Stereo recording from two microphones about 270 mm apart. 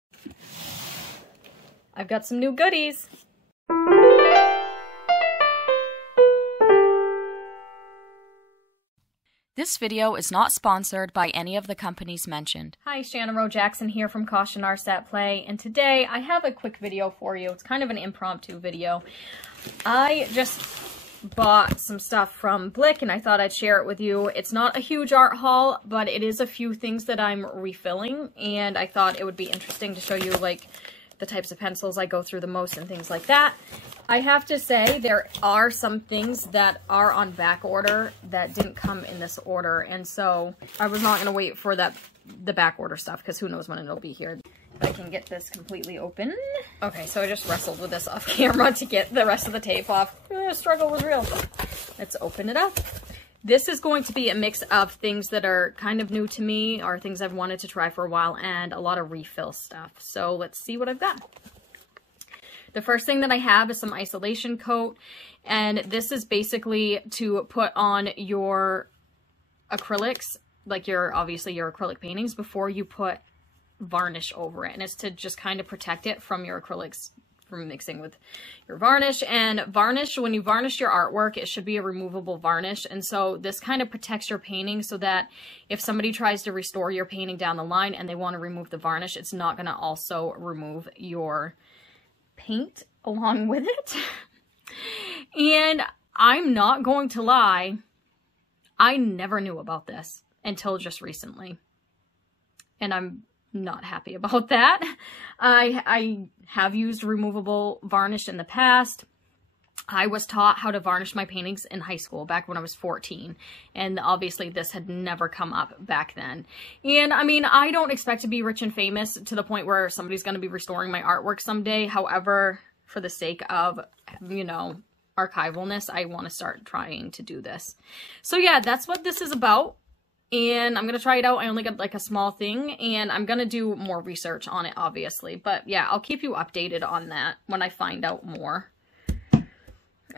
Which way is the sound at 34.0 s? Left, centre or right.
Centre.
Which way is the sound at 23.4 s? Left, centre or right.
Centre.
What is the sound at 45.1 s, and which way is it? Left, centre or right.
Speech, centre.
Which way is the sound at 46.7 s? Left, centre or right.
Centre.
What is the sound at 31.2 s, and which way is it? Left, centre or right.
Speech, centre.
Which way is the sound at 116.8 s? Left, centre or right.
Centre.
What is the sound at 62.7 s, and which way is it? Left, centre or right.
A woman's voice, centre.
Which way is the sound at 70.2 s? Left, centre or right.
Centre.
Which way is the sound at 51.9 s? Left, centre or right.
Centre.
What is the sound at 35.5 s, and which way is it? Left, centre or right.
Speech, centre.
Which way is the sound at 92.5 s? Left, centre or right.
Centre.